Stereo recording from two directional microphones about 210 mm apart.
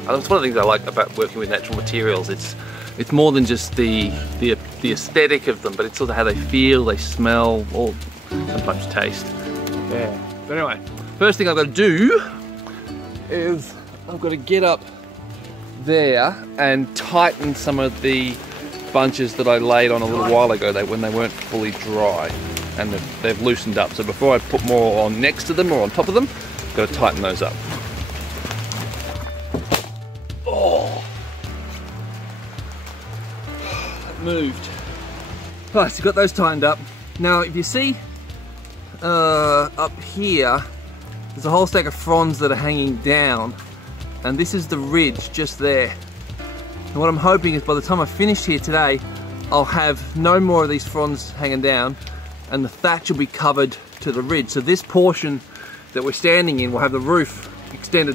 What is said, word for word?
And it's one of the things I like about working with natural materials. It's it's more than just the the the aesthetic of them, but it's also how they feel, they smell, or sometimes taste. Yeah. But anyway, first thing I've got to do is I've got to get up there and tighten some of the bunches that I laid on a little while ago they, when they weren't fully dry, and they've, they've loosened up. So before I put more on next to them or on top of them, I've got to tighten those up. Oh, that moved. Right, so got those tightened up. Now if you see uh, up here, there's a whole stack of fronds that are hanging down, and this is the ridge just there. And what I'm hoping is by the time I finish here today, I'll have no more of these fronds hanging down, and the thatch will be covered to the ridge. So this portion that we're standing in will have the roof extended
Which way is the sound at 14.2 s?
30° right (ahead or behind).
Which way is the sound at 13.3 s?
10° right (ahead or behind).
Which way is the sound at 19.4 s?
5° right (ahead or behind).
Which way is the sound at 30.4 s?
35° left (ahead or behind).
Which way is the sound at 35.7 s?
10° left (ahead or behind).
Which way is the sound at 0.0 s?
5° right (ahead or behind).